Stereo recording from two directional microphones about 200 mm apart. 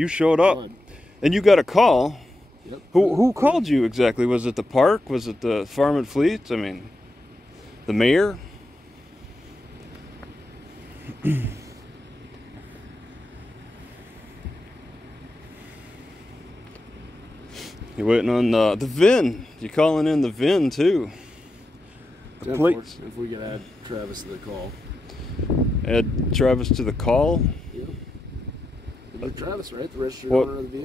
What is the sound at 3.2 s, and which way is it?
Speech, 15° right (ahead or behind).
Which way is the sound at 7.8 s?
Centre (ahead or behind).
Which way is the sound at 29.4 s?
20° right (ahead or behind).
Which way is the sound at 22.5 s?
10° right (ahead or behind).